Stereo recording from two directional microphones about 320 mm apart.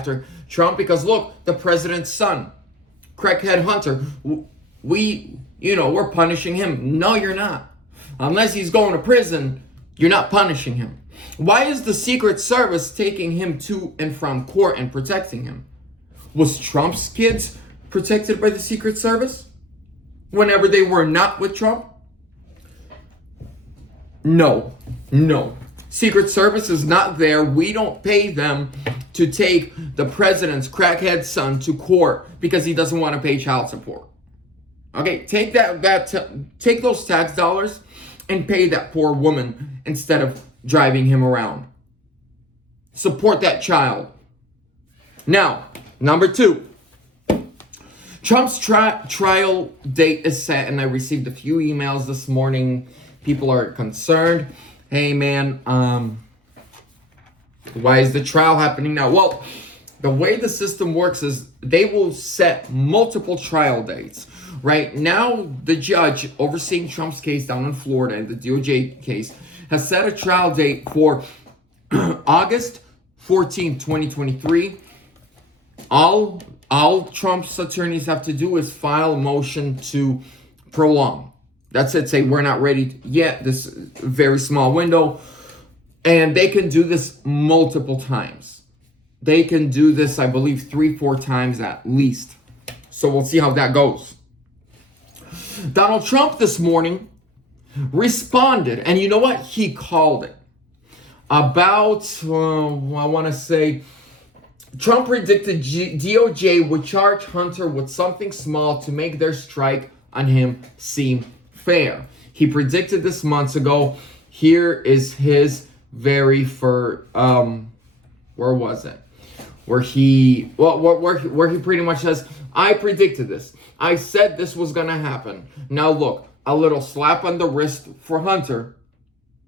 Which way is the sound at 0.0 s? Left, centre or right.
Centre.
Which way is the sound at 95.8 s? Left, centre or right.
Centre.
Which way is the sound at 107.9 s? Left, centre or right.
Centre.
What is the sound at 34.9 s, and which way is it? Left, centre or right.
Speech, centre.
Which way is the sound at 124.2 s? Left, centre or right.
Centre.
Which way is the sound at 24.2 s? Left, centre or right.
Centre.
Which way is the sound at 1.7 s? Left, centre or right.
Centre.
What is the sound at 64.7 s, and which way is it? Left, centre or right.
Speech, centre.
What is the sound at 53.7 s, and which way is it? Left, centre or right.
Speech, centre.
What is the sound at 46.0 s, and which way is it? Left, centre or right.
Speech, centre.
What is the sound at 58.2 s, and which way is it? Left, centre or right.
Speech, centre.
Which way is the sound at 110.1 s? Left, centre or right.
Centre.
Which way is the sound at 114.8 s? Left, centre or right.
Centre.